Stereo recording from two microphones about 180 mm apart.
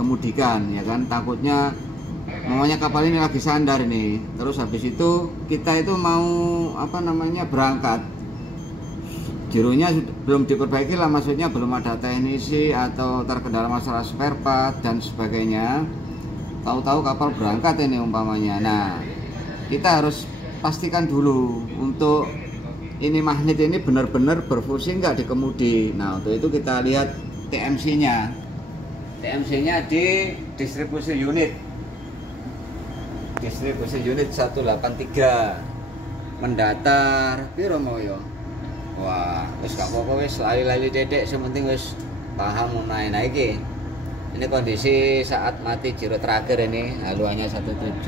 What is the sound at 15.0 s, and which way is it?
A man's voice, 30° left (ahead or behind).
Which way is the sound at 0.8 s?
15° left (ahead or behind).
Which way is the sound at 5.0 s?
15° right (ahead or behind).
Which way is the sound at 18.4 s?
25° left (ahead or behind).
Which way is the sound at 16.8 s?
30° left (ahead or behind).